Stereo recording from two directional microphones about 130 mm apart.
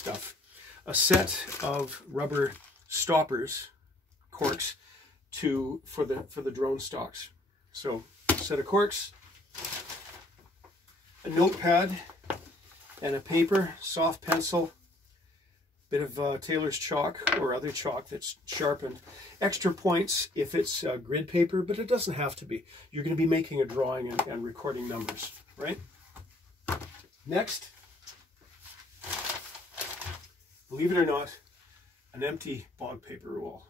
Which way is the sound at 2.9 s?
20° right (ahead or behind).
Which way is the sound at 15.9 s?
30° right (ahead or behind).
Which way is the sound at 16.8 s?
30° right (ahead or behind).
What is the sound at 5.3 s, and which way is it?
Speech, 25° right (ahead or behind).